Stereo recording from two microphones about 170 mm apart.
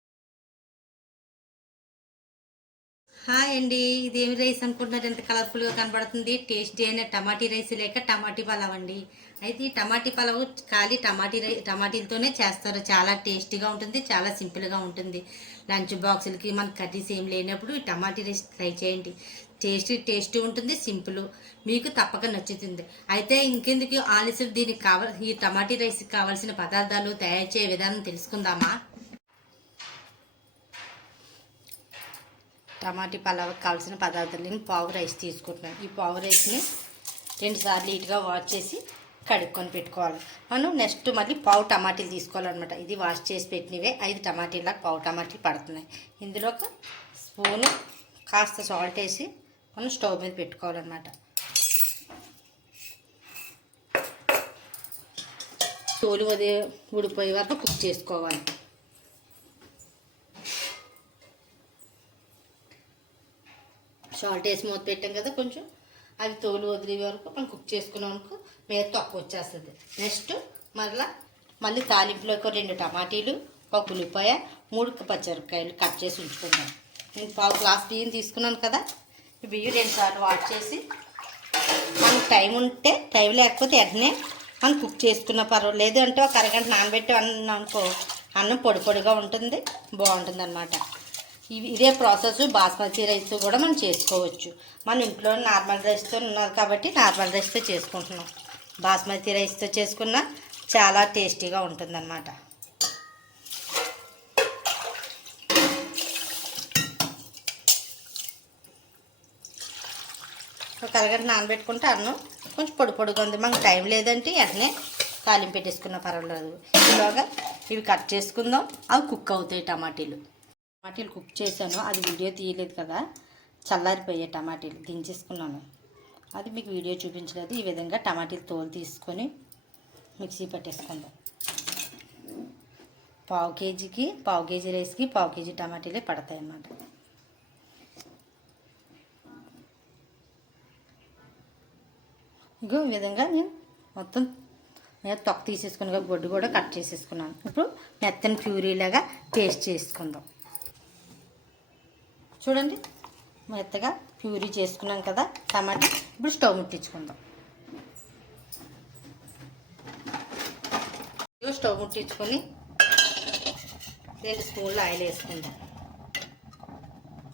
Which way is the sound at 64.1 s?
65° right (ahead or behind).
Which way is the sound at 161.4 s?
35° left (ahead or behind).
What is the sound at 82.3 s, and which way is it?
Speech, 45° right (ahead or behind).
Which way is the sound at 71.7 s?
30° right (ahead or behind).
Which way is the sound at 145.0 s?
25° right (ahead or behind).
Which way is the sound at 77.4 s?
30° right (ahead or behind).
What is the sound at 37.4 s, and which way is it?
Speech, 30° right (ahead or behind).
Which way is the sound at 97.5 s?
5° right (ahead or behind).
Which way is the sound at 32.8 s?
20° right (ahead or behind).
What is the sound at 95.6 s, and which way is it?
A woman's voice, 40° right (ahead or behind).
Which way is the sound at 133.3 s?
25° right (ahead or behind).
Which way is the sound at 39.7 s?
20° right (ahead or behind).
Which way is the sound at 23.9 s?
70° left (ahead or behind).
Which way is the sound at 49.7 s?
30° right (ahead or behind).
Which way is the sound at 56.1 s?
55° right (ahead or behind).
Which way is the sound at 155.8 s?
15° right (ahead or behind).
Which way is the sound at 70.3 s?
45° right (ahead or behind).